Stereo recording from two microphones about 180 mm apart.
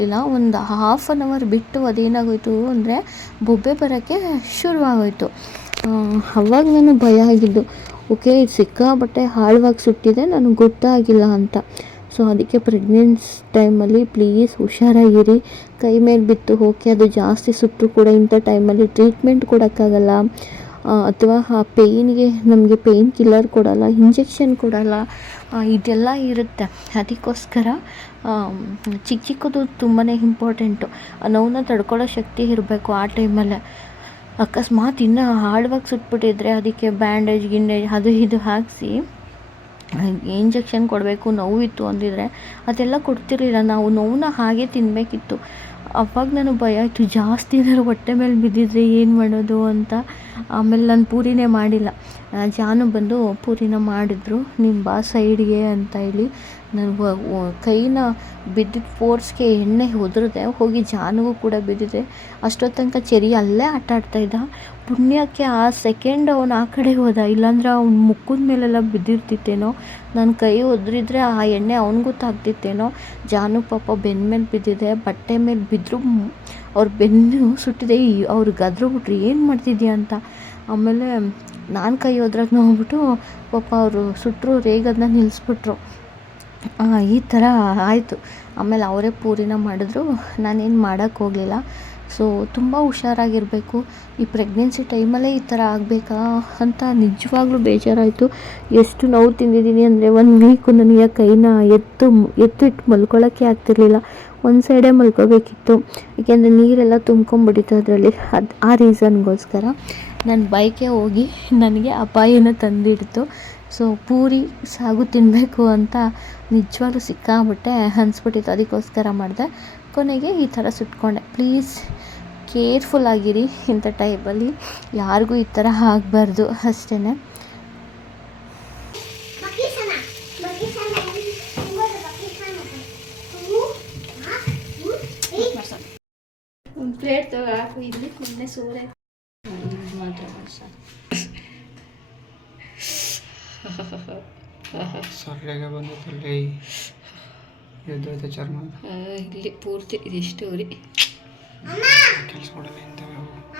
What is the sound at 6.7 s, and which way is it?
A woman's voice, 20° left (ahead or behind).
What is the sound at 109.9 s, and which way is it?
A woman's voice, 25° left (ahead or behind).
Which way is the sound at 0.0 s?
20° left (ahead or behind).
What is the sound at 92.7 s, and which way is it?
Speech, 15° left (ahead or behind).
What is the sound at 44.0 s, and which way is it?
Speech, 10° left (ahead or behind).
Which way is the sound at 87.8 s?
15° left (ahead or behind).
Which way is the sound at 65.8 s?
10° left (ahead or behind).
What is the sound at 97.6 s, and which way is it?
Speech, 5° left (ahead or behind).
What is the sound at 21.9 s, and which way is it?
A woman's voice, 15° left (ahead or behind).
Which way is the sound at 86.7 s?
15° left (ahead or behind).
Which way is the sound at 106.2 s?
10° left (ahead or behind).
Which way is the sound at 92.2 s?
5° left (ahead or behind).